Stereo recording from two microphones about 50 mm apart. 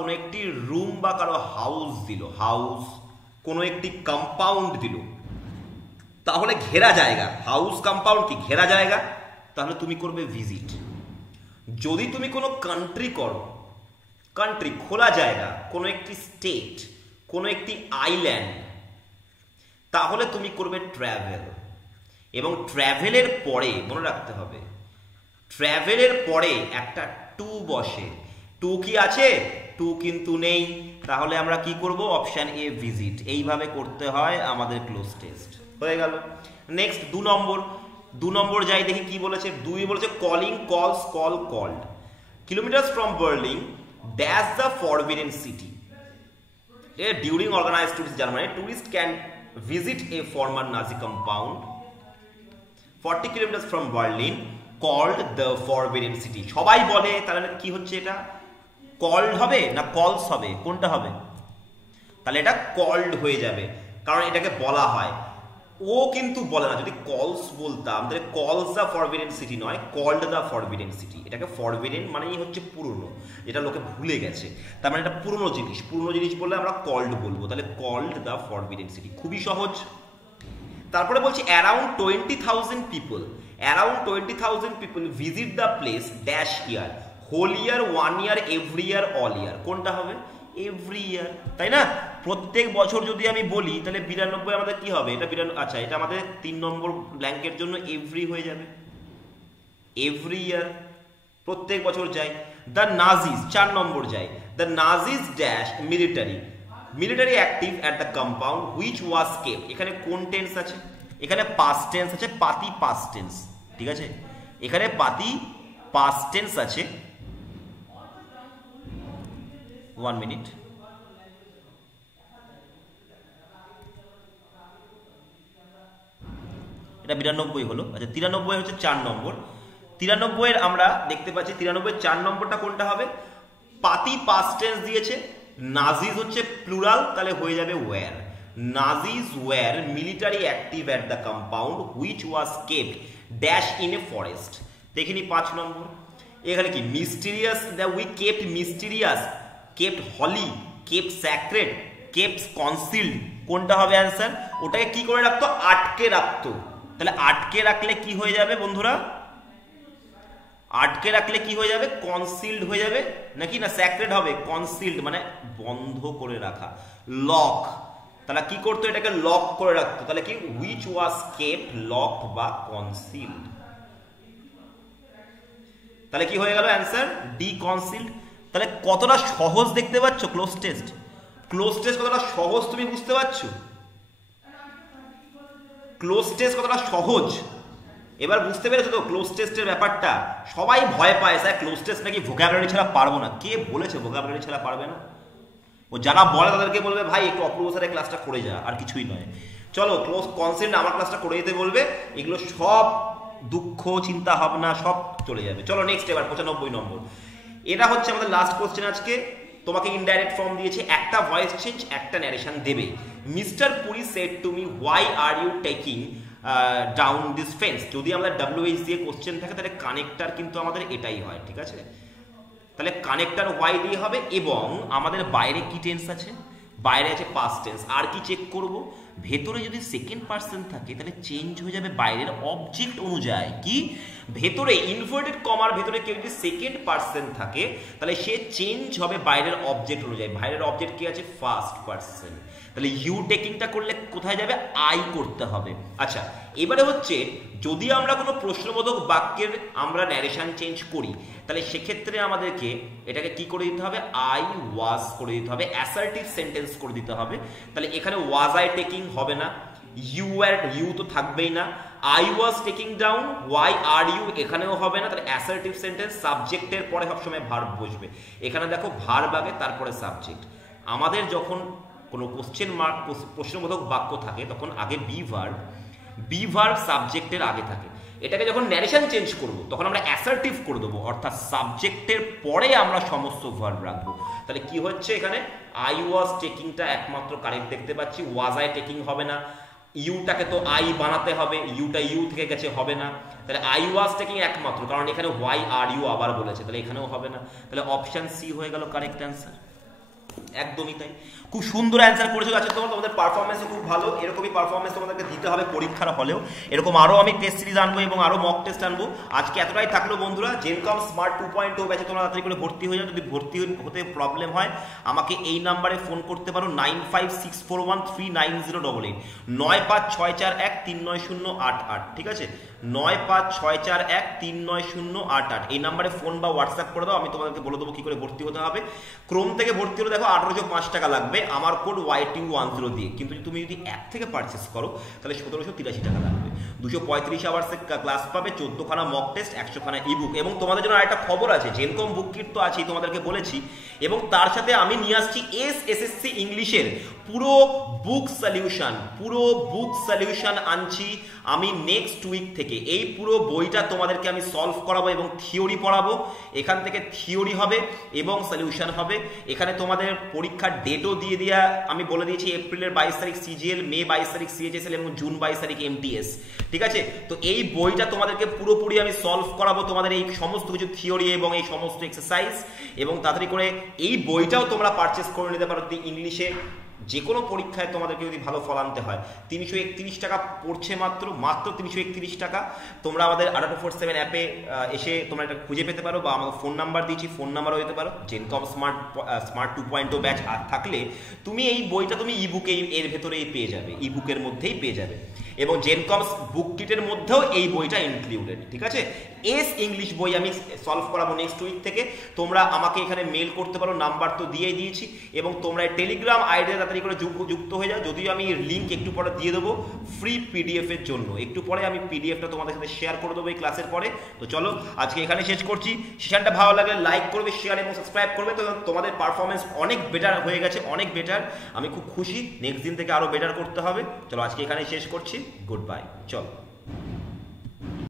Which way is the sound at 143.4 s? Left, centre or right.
Centre.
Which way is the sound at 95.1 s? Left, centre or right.
Centre.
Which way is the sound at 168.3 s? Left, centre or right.
Centre.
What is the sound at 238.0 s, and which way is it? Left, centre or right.
A man's voice, centre.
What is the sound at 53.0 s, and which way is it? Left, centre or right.
A man's voice, centre.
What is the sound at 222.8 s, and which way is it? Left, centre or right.
A man's voice, centre.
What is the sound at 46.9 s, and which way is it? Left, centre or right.
A man's voice, centre.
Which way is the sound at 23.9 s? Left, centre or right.
Centre.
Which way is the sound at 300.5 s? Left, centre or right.
Centre.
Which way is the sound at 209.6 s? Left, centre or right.
Centre.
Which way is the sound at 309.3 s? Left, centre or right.
Centre.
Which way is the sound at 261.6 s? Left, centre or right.
Centre.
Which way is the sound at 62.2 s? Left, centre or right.
Centre.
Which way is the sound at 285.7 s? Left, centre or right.
Centre.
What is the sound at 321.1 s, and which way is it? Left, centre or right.
A man's voice, centre.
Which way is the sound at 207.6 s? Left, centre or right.
Centre.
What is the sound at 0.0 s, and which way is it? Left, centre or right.
A man's voice, centre.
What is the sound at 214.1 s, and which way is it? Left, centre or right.
A man's voice, centre.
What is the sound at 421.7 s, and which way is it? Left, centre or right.
A man's voice, left.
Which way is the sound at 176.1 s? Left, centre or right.
Centre.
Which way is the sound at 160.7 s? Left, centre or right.
Centre.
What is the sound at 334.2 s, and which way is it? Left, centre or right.
A woman's voice, centre.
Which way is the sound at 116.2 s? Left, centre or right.
Centre.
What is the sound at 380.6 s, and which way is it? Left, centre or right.
A man's voice, centre.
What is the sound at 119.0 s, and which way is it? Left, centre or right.
Music, left.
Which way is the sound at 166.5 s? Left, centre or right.
Centre.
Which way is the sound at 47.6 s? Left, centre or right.
Centre.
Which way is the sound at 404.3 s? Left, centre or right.
Centre.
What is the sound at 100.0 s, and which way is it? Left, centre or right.
A man's voice, centre.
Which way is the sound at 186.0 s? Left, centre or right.
Centre.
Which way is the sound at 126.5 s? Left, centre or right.
Centre.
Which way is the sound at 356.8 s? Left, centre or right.
Centre.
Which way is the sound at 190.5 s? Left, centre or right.
Centre.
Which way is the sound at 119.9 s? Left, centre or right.
Centre.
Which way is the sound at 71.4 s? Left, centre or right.
Centre.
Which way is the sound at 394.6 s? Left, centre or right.
Left.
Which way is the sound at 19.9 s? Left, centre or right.
Centre.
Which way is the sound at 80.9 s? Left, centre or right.
Centre.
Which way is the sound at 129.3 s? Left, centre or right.
Centre.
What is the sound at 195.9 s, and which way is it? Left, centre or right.
A man's voice, centre.